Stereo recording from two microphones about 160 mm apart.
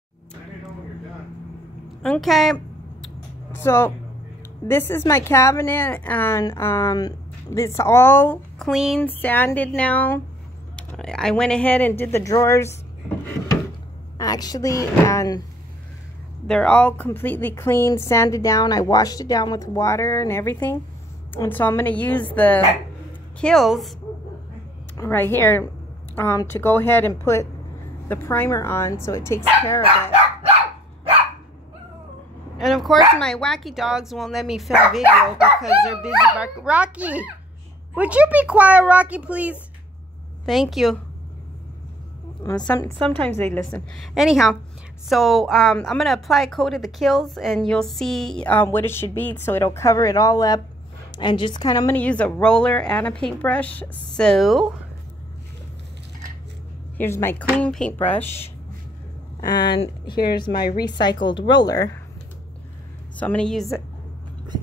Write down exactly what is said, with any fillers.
Let me know when you're done. Okay. So this is my cabinet, and um, it's all clean, sanded now. I went ahead and did the drawers actually, and they're all completely clean, sanded down. I washed it down with water and everything. And so I'm going to use the Kilz right here um, to go ahead and put the primer on so it takes care of it. And of course my wacky dogs won't let me film video because they're busy barking. Rocky, would you be quiet, Rocky, please? Thank you. Uh, some, sometimes they listen. Anyhow, so um, I'm going to apply a coat of the Kilz, and you'll see um, what it should be. So it'll cover it all up. And just kind of, I'm going to use a roller and a paintbrush. So here's my clean paintbrush. And here's my recycled roller. So I'm going to use it.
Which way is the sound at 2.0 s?
Centre (ahead or behind).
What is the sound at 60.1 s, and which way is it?
A woman's voice, 70° left (ahead or behind).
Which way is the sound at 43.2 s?
10° left (ahead or behind).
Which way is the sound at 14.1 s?
25° left (ahead or behind).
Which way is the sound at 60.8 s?
30° left (ahead or behind).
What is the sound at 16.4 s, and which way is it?
Speech, 5° left (ahead or behind).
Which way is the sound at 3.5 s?
15° left (ahead or behind).